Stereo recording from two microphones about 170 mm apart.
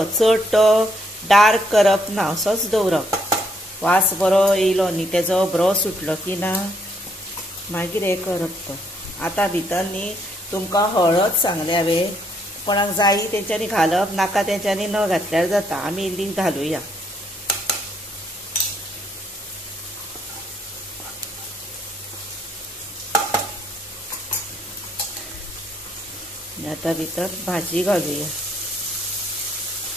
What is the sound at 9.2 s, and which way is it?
Speech, 10° left (ahead or behind).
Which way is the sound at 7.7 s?
10° left (ahead or behind).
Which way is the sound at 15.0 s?
Centre (ahead or behind).